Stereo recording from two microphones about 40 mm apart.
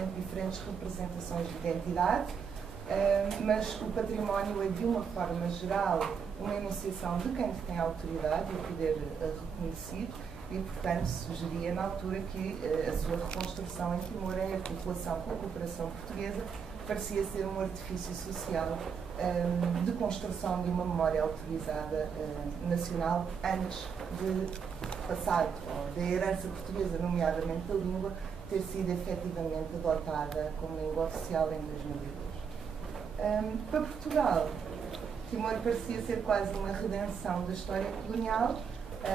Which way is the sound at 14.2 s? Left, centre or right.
Centre.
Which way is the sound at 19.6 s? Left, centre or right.
Centre.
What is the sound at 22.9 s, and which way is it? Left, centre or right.
Speech, centre.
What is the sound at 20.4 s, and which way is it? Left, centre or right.
Speech, centre.